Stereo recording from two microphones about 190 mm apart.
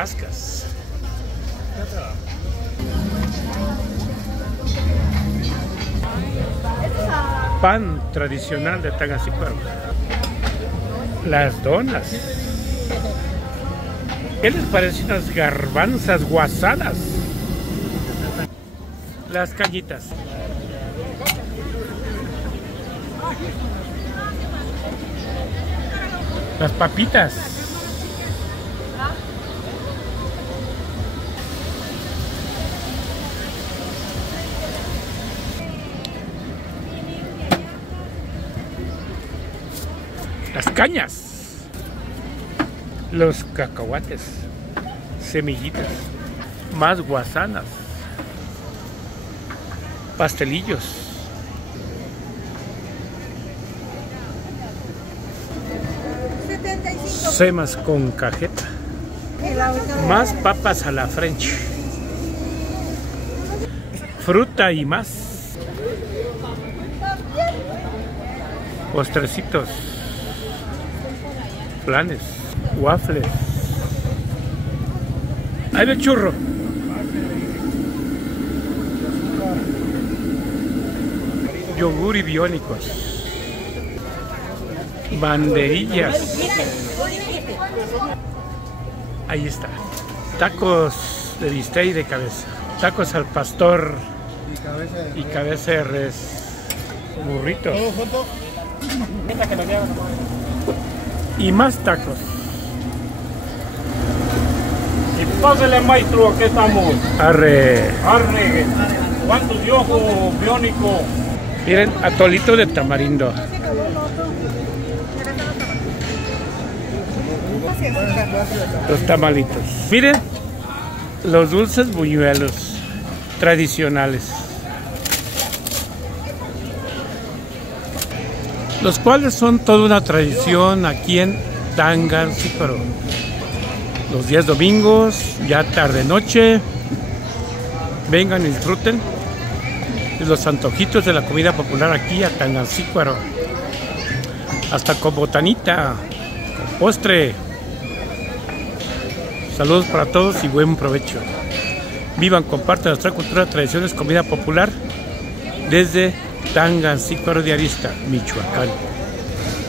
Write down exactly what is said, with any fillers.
Ascas. Pan tradicional de Tagasicuaro. Las donas. ¿Qué les parecen las garbanzas guasadas? Las cañitas. Las papitas. Las cañas. Los cacahuates. Semillitas. Más guasanas. Pastelillos. Semas con cajeta. Más papas a la French. Fruta y más. Postrecitos. Flanes. Waffles. Ahí ve el churro. Yogur y biónicos. Banderillas. Ahí está. Tacos de bistec y de cabeza. Tacos al pastor y cabeza de res. Burritos. Y más tacos. Y pásale, maestro, aquí estamos. Arre. Arre. ¿Cuántos de ojo biónico? Miren, atolito de tamarindo. Los tamalitos. Miren, los dulces buñuelos tradicionales. Los cuales son toda una tradición aquí en Tagasicuaro. Los días domingos, ya tarde noche, vengan y disfruten de los antojitos de la comida popular aquí a Tagasicuaro. Hasta con botanita, con postre. Saludos para todos y buen provecho. Vivan, compartan nuestra cultura, tradiciones, comida popular desde Tagasicuaro de Arista, Michoacán.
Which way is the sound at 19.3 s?
5° right (ahead or behind).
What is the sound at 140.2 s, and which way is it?
Speech, 5° right (ahead or behind).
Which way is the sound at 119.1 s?
10° right (ahead or behind).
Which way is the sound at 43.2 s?
5° right (ahead or behind).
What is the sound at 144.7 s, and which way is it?
Speech, 5° right (ahead or behind).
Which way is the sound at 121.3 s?
10° right (ahead or behind).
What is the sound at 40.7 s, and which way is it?
Speech, 5° right (ahead or behind).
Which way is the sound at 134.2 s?
5° right (ahead or behind).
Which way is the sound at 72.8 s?
10° left (ahead or behind).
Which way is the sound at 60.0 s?
5° left (ahead or behind).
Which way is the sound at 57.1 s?
5° left (ahead or behind).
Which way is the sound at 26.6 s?
20° left (ahead or behind).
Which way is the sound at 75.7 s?
Centre (ahead or behind).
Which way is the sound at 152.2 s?
5° right (ahead or behind).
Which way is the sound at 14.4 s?
Centre (ahead or behind).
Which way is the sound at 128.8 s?
Centre (ahead or behind).